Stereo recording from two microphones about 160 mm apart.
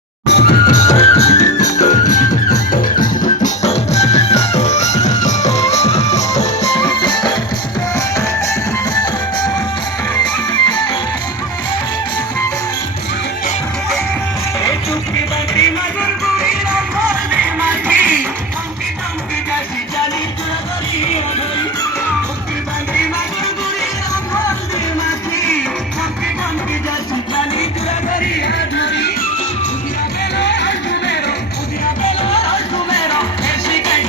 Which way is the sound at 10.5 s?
30° left (ahead or behind).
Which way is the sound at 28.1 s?
80° left.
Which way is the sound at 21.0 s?
40° left (ahead or behind).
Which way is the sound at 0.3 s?
90° left.